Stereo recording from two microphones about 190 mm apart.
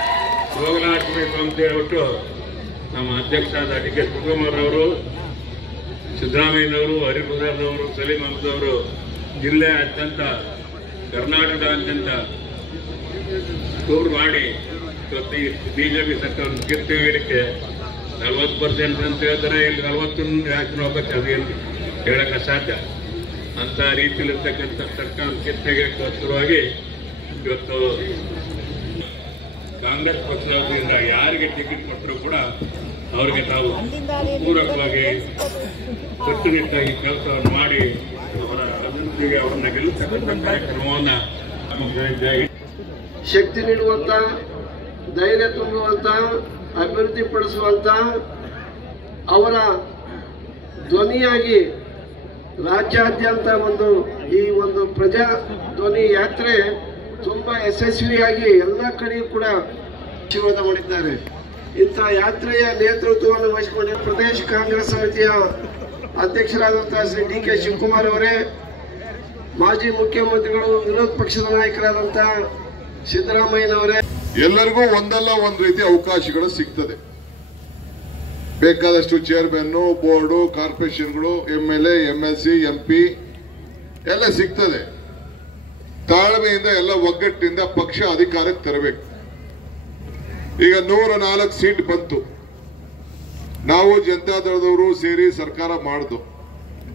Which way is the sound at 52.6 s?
60° left (ahead or behind).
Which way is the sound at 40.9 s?
65° right (ahead or behind).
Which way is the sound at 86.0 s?
55° left (ahead or behind).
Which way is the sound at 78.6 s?
60° left (ahead or behind).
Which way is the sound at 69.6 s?
65° left (ahead or behind).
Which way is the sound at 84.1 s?
55° left (ahead or behind).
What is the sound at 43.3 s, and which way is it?
A man's voice, 60° left (ahead or behind).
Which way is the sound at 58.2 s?
65° left (ahead or behind).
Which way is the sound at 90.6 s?
60° left (ahead or behind).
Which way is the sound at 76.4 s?
55° left (ahead or behind).